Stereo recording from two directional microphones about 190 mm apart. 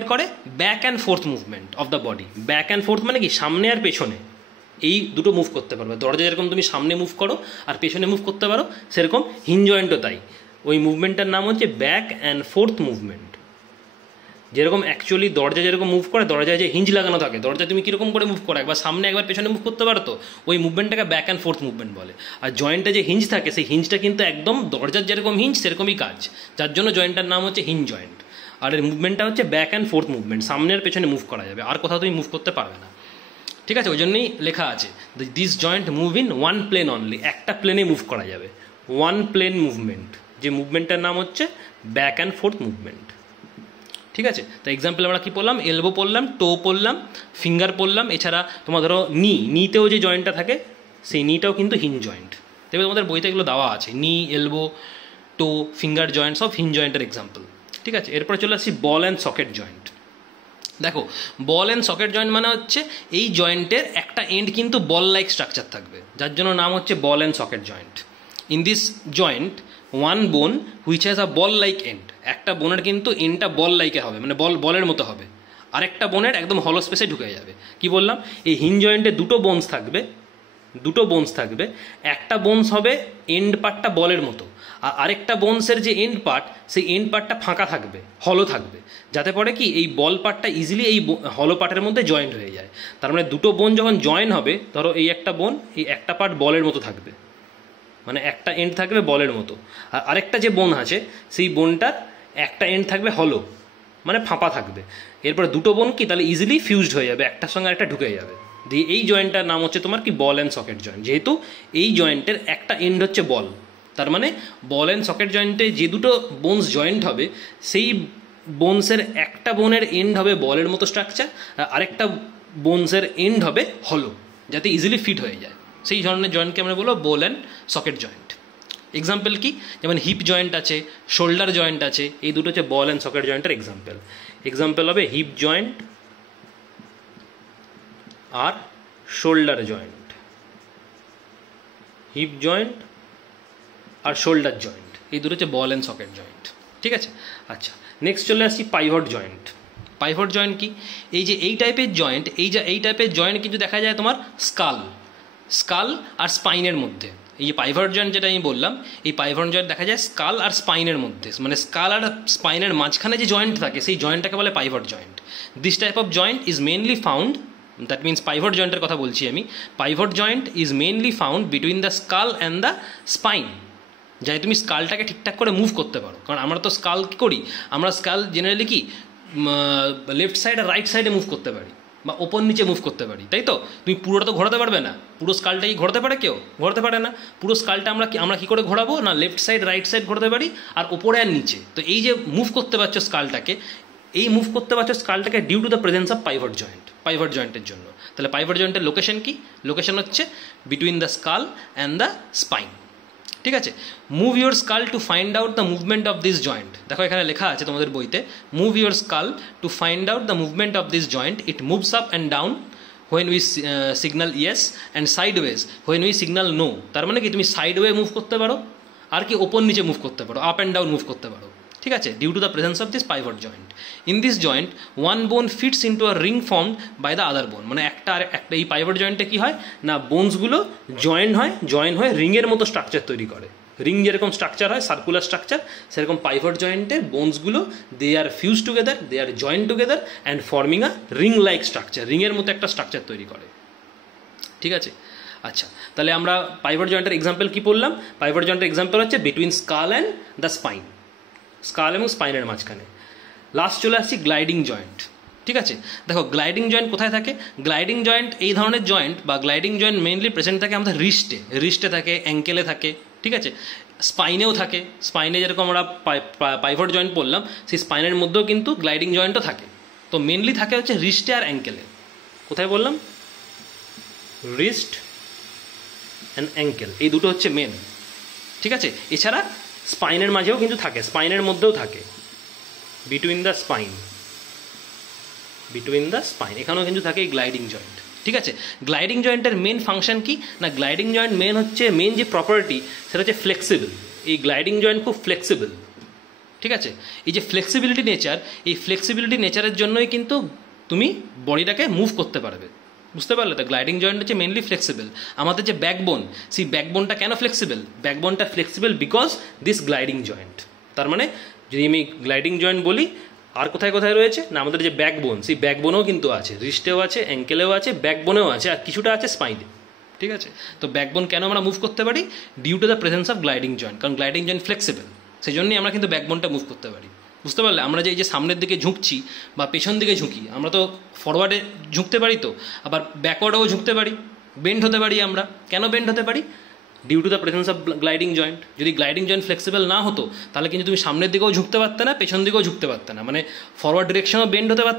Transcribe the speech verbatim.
করে back and fourth movement of the body. Back and fourth মানে কি সামনে আর পেছনে এই দুটো মুভ করতে পারবে। দরজা যেরকম তুমি সামনে মুভ করো আর পেছনে মুভ করতে পারো সেরকম হিঞ্জ জয়েন্টও তাই। ওই মুভমেন্টটার নাম হচ্ছে ব্যাক অ্যান্ড ফোর্থ মুভমেন্ট। যেরকম অ্যাকচুয়ালি দরজা যেরকম মুভ করে, দরজায় যে হিঞ্জ লাগানো থাকে, দরজা তুমি কীরকম করে মুভ করো, একবার সামনে একবার পেছনে মুভ করতে পারো, তো ওই মুভমেন্টটাকে ব্যাক অ্যান্ড ফোর্থ মুভমেন্ট বলে। আর জয়েন্টে যে হিঞ্জ থাকে সেই হিঞ্জটা কিন্তু একদম দরজার যেরকম হিঞ্জ সেরকমই কাজ, যার জন্য জয়েন্টটার নাম হচ্ছে হিঞ্জ জয়েন্ট। আর এর মুভমেন্টটা হচ্ছে ব্যাক অ্যান্ড ফোর্থ মুভমেন্ট, সামনে আর পেছনে মুভ করা যাবে, আর কোথাও তুমি মুভ করতে পারবে না। ঠিক আছে, ওই জন্যই লেখা আছে this joint move in one plane only, একটা প্লেনে মুভ করা যাবে। ওয়ান প্লেন মুভমেন্ট, যে মুভমেন্টটার নাম হচ্ছে ব্যাক অ্যান্ড ফোর্থ মুভমেন্ট। ঠিক আছে, তো এক্সাম্পল আমরা কী পড়লাম, এলবো পড়লাম, টো পড়লাম, ফিঙ্গার পড়লাম, এছাড়া তোমার ধরো নি, নিতেও যে জয়েন্টটা থাকে সেই নিটাও কিন্তু হিঞ্জ জয়েন্ট। দেখবে তোমাদের বইতে এগুলো দেওয়া আছে, নি, elbow, to, finger Joints of hinge জয়েন্টের এক্সাম্পল। ঠিক আছে, এরপরে চলে আসছি বল অ্যান্ড সকেট জয়েন্ট। দেখো বল অ্যান্ড সকেট জয়েন্ট মানে হচ্ছে এই জয়েন্টের একটা এন্ড কিন্তু বল লাইক স্ট্রাকচার থাকবে, যার জন্য নাম হচ্ছে ball and socket joint. In this joint one বোন which has a ball like and, একটা বোনের কিন্তু এন্ডটা বল লাইকের হবে, মানে বল বলের মতো হবে, আরেকটা বোনের একদম হলো স্পেসে ঢুকে যাবে। কি বললাম, এই হিঞ্জ জয়েন্টে দুটো বোনস থাকবে, দুটো বোনস থাকবে, একটা বোনস হবে এন্ড পার্টটা বলের মতো, আর আরেকটা বোনসের যে এন্ড পার্ট সেই এন্ড পার্টটা ফাঁকা থাকবে, হলো থাকবে, যাতে পরে কি এই বল পার্টটা ইজিলি এই হলো পার্টের মধ্যে জয়েন্ট হয়ে যায়। তার মানে দুটো বোন যখন জয়েন হবে, ধরো এই একটা বোন, এই একটা পার্ট বলের মতো থাকবে, মানে একটা এন্ড থাকবে বলের মতো, আর আরেকটা যে বোন আছে সেই বোনটার একটা এন্ড থাকবে হলো, মানে ফাঁপা থাকবে। এরপর দুটো বোন কি তাহলে ইজিলি ফিউজড হয়ে যাবে, একটার সঙ্গে একটা ঢুকে যাবে। দিয়ে এই জয়েন্টটার নাম হচ্ছে তোমার কি বল অ্যান্ড সকেট জয়েন্ট। যেহেতু এই জয়েন্টের একটা এন্ড হচ্ছে বল, তার মানে বল অ্যান্ড সকেট জয়েন্টে যে দুটো বোনস জয়েন্ট হবে সেই বোনসের একটা বোনের এন্ড হবে বলের মতো স্ট্রাকচার, আর আরেকটা বোনসের এন্ড হবে হলো, যাতে ইজিলি ফিট হয়ে যায়। সেই ধরনের জয়েন্টকে আমরা বলবো ball and socket joint. Example কি, যেমন হিপ জয়েন্ট আছে, শোল্ডার জয়েন্ট আছে, এই দুটো হচ্ছে বল অ্যান্ড সকেট জয়েন্টের এক্সাম্পল। এক্সাম্পল হবে হিপ জয়েন্ট আর শোল্ডার জয়েন্ট, হিপ জয়েন্ট আর শোল্ডার জয়েন্ট, এই দুটো হচ্ছে বল অ্যান্ড সকেট জয়েন্ট। ঠিক আছে, আচ্ছা নেক্সট চলে আসছি পাইভট জয়েন্ট। পাইভট জয়েন্ট কি, এই যে এই টাইপের জয়েন্ট, এই যে এই টাইপের জয়েন্ট কিন্তু দেখা যায় তোমার স্কাল স্কাল আর স্পাইনের মধ্যে। এই যে পাইভট জয়েন্ট যেটা আমি বললাম, এই পাইভট জয়েন্ট দেখা যায় স্কাল আর স্পাইনের মধ্যে, মানে স্কাল আর স্পাইনের মাঝখানে যে জয়েন্ট থাকে সেই জয়েন্টটাকে বলে pivot joint. This type of joint is mainly found, that means pivot জয়েন্টের কথা বলছি আমি, pivot joint is mainly found between the skull and the spine. যাতে তুমি স্কালটাকে ঠিকঠাক করে মুভ করতে পারো। কারণ আমরা তো স্কাল কী করি, আমরা স্কাল জেনারেলি কি লেফট সাইড আর রাইট সাইডে মুভ করতে পারি বা ওপর নিচে মুভ করতে পারি, তাই তো? তুমি পুরোটা তো ঘোরাতে পারবে না, পুরো স্কালটা কি ঘোরাতে পারে কেউ? ঘোরাতে পারে না। পুরো স্কালটা আমরা আমরা কী করে ঘোরাবো না, লেফট সাইড রাইট সাইড ঘোরাতে পারি আর ওপরে আর নিচে। তো এই যে মুভ করতে পারছো স্কালটাকে, এই মুভ করতে পারছো স্কালটাকে due to the presence of pivot joint, pivot জয়েন্টের জন্য। তাহলে পাইভট জয়েন্টের লোকেশন কি? লোকেশন হচ্ছে between the skull and the spine, ঠিক আছে? Move your skull to find out the movement of this joint. দেখো এখানে লেখা আছে তোমাদের বইতে, move your skull to find out the movement of this joint, it moves up and down when we uh, signal yes and sideways when we signal no। তার মানে কি তুমি সাইডওয়ে মুভ করতে পারো আর কি ওপর নিচে মুভ করতে পারো, আপ অ্যান্ড ডাউন মুভ করতে পারো, ঠিক আছে? Due to the presence of this pivot joint. In this joint one বোন fits into a ring formed by the other বোন। মানে একটা আর একটা এই পাইভট জয়েন্টে কী হয় না, বোনসগুলো জয়েন হয়, জয়েন হয়ে রিংয়ের মতো স্ট্রাকচার তৈরি করে। রিং যেরকম স্ট্রাকচার হয়, সার্কুলার স্ট্রাকচার, সেরকম পাইভট জয়েন্টের বোনসগুলো দে আর fuse together, they R join together and forming a ring like structure, রিংয়ের মতো একটা স্ট্রাকচার তৈরি করে, ঠিক আছে? আচ্ছা, তাহলে আমরা পাইভট জয়েন্টের এক্সাম্পল কী পড়লাম? পাইভট জয়েন্টের এক্সাম্পল হচ্ছে between skull and the spine, skull এবং স্পাইনের মাঝখানে। লাস্ট চলে আসছি গ্লাইডিং জয়েন্ট, ঠিক আছে? দেখো গ্লাইডিং জয়েন্ট কোথায় থাকে? গ্লাইডিং জয়েন্ট এই ধরনের জয়েন্ট বা গ্লাইডিং জয়েন্ট মেইনলি প্রেজেন্ট থাকে আমাদের রিস্টে, রিস্টে থাকে, অ্যাঙ্কেলে থাকে, ঠিক আছে? স্পাইনেও থাকে। স্পাইনে যেরকম আমরা পাইভট জয়েন্ট পড়লাম, সেই স্পাইনের মধ্যেও কিন্তু গ্লাইডিং জয়েন্টও থাকে। তো মেনলি থাকে হচ্ছে রিস্টে আর অ্যাঙ্কেলে। কোথায় বললাম? রিস্ট অ্যান্ড অ্যাঙ্কেল, এই দুটো হচ্ছে মেন, ঠিক আছে? এছাড়া স্পাইনের মাঝেও কিন্তু থাকে, স্পাইনের মধ্যেও থাকে, between the spine, between the spine এখানেও কিন্তু থাকে এই গ্লাইডিং জয়েন্ট, ঠিক আছে? গ্লাইডিং জয়েন্টের মেন ফাংশন কি না, গ্লাইডিং জয়েন্ট মেন হচ্ছে মেন যে প্রপার্টি সেটা হচ্ছে ফ্লেক্সিবল। এই গ্লাইডিং জয়েন্ট খুব ফ্লেক্সিবল, ঠিক আছে? এই যে ফ্লেক্সিবিলিটি নেচার, এই ফ্লেক্সিবিলিটি নেচারের জন্যই কিন্তু তুমি বডিটাকে মুভ করতে পারবে, বুঝতে পারলে তো? গ্লাইডিং জয়েন্ট হচ্ছে মেনলি ফ্লেক্সিবল। আমাদের যে ব্যাকবোন, সেই ব্যাকবোনটা কেন flexible? ব্যাকবোনটা flexible because this gliding joint. তার মানে যদি আমি গ্লাইডিং জয়েন্ট বলি, আর কোথায় কোথায় রয়েছে না, আমাদের যে ব্যাকবোন, সেই ব্যাকবোনেও কিন্তু আছে, রিস্টেও আছে, অ্যাঙ্কেলেও আছে, ব্যাকবোনেও আছে, আর কিছুটা আছে স্পাইনে, ঠিক আছে? তো ব্যাকবোন কেন আমরা মুভ করতে পারি? Due to the presence of gliding joint, কারণ গ্লাইডিং জয়েন্ট ফ্লেক্সিবল, সেই জন্যই আমরা কিন্তু ব্যাকবোনটা মুভ করতে পারি, বুঝতে পারলে? আমরা যে এই যে সামনের দিকে ঝুঁকছি বা পেছন দিকে ঝুঁকি, আমরা তো ফরওয়ার্ডে ঝুঁকতে পারি, তো আবার ব্যাকওয়ার্ডেও ঝুঁকতে পারি, বেন্ড হতে পারি। আমরা কেন বেন্ড হতে পারি? Due to the presence of gliding joint. যদি গ্লাইডিং জয়েন্ট ফ্লেক্সিবল না হতো তাহলে কিন্তু তুমি সামনের দিকেও ঝুঁকতে পারতে না, পেছন দিকেও ঝুঁকতে পারতে না, মানে ফরওয়ার্ড ডিরেকশনও বেন্ড হতে পারতে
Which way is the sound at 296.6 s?
5° left (ahead or behind).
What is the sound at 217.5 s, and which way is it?
A man's voice, 5° right (ahead or behind).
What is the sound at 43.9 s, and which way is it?
Speech, 5° left (ahead or behind).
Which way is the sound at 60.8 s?
Centre (ahead or behind).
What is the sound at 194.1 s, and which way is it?
A man's voice, 15° left (ahead or behind).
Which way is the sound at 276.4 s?
5° left (ahead or behind).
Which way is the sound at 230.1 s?
Centre (ahead or behind).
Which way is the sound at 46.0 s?
5° left (ahead or behind).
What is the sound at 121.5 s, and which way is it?
A man's voice, centre (ahead or behind).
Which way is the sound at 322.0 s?
5° left (ahead or behind).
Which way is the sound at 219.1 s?
Centre (ahead or behind).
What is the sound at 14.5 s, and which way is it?
Speech, 5° left (ahead or behind).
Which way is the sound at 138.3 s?
5° left (ahead or behind).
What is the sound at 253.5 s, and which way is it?
A man's voice, 10° left (ahead or behind).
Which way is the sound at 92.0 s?
5° right (ahead or behind).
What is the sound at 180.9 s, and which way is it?
Speech, 15° left (ahead or behind).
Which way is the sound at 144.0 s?
5° left (ahead or behind).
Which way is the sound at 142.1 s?
10° left (ahead or behind).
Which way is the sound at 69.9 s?
5° left (ahead or behind).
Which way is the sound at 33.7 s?
5° left (ahead or behind).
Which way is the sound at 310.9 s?
10° right (ahead or behind).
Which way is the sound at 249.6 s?
10° right (ahead or behind).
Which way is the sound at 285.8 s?
10° left (ahead or behind).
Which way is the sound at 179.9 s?
15° right (ahead or behind).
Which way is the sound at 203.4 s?
5° left (ahead or behind).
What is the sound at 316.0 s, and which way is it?
Speech, 15° right (ahead or behind).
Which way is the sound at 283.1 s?
10° left (ahead or behind).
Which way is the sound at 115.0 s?
Centre (ahead or behind).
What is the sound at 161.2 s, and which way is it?
A man's voice, 5° left (ahead or behind).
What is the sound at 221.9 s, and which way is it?
A man's voice, 5° left (ahead or behind).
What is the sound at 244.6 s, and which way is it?
Speech, 5° left (ahead or behind).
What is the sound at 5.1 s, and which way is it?
Speech, 15° right (ahead or behind).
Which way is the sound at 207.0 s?
5° left (ahead or behind).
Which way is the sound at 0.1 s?
5° left (ahead or behind).